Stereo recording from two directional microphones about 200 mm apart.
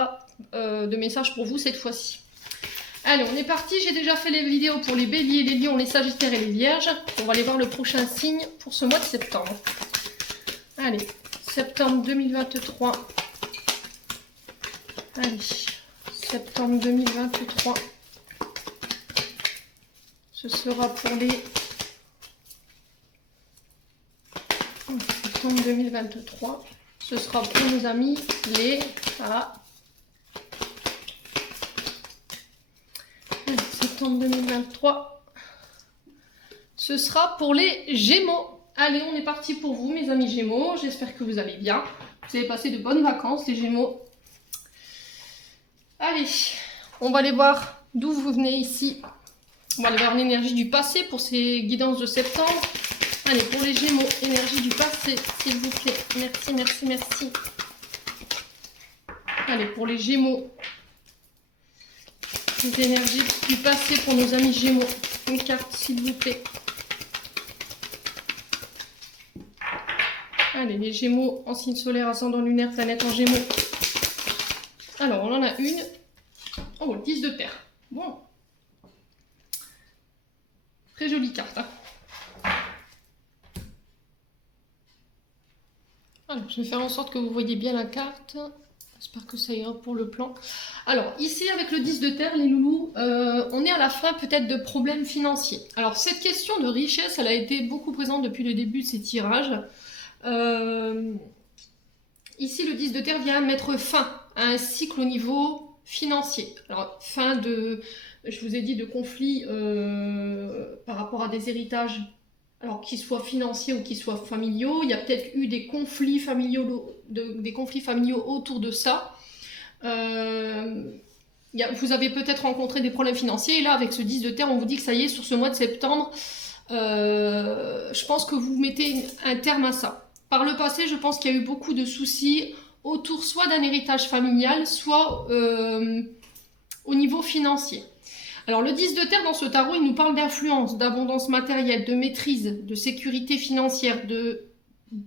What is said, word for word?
euh, de message pour vous cette fois-ci. Allez, on est parti. J'ai déjà fait les vidéos pour les béliers, les lions, les sagittaires et les vierges. On va aller voir le prochain signe pour ce mois de septembre. Allez, septembre deux mille vingt-trois. Allez, septembre deux mille vingt-trois. Ce sera pour les... septembre deux mille vingt-trois. Ce sera pour nos amis les... Ah. septembre deux mille vingt-trois. Ce sera pour les Gémeaux. Allez, on est parti pour vous, mes amis Gémeaux. J'espère que vous allez bien. Vous avez passé de bonnes vacances, les Gémeaux. Allez, on va aller voir d'où vous venez ici. On va aller voir l'énergie du passé pour ces guidances de septembre. Allez, pour les Gémeaux, énergie du passé, s'il vous plaît. Merci, merci, merci. Allez, pour les Gémeaux. Les énergies du passé pour nos amis Gémeaux. Une carte, s'il vous plaît. Allez, les Gémeaux en signe solaire, ascendant lunaire, planète en Gémeaux. Alors, on en a une. Oh, le dix de terre. Bon. Très jolie carte. Hein. Alors, je vais faire en sorte que vous voyez bien la carte. J'espère que ça ira pour le plan. Alors, ici, avec le dix de terre, les loulous, euh, on est à la fin peut-être de problèmes financiers. Alors, cette question de richesse, elle a été beaucoup présente depuis le début de ces tirages. Euh, ici, le dix de terre vient mettre fin à un cycle au niveau financier. Alors, fin de, je vous ai dit, de conflits euh, par rapport à des héritages, alors qu'ils soient financiers ou qu'ils soient familiaux. Il y a peut-être eu des conflits familiaux, de, des conflits familiaux autour de ça. Euh, il y a, vous avez peut-être rencontré des problèmes financiers. Et là, avec ce dix de terre, on vous dit que ça y est, sur ce mois de septembre, euh, je pense que vous mettez un terme à ça. Par le passé, je pense qu'il y a eu beaucoup de soucis autour soit d'un héritage familial, soit euh, au niveau financier. Alors le dix de terre dans ce tarot, il nous parle d'influence, d'abondance matérielle, de maîtrise, de sécurité financière, de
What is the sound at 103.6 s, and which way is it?
Speech, 35° left (ahead or behind).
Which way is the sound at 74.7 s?
35° left (ahead or behind).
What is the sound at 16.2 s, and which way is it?
Speech, 30° left (ahead or behind).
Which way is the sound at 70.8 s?
40° left (ahead or behind).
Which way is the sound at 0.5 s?
40° left (ahead or behind).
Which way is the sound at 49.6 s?
40° left (ahead or behind).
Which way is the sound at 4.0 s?
45° left (ahead or behind).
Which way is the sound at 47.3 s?
15° right (ahead or behind).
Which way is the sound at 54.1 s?
35° left (ahead or behind).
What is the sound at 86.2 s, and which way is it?
Speech, 25° left (ahead or behind).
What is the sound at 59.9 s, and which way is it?
A woman's voice, 40° left (ahead or behind).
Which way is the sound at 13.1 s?
25° left (ahead or behind).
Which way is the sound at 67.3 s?
30° left (ahead or behind).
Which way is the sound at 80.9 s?
50° left (ahead or behind).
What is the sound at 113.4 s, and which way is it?
Speech, 40° left (ahead or behind).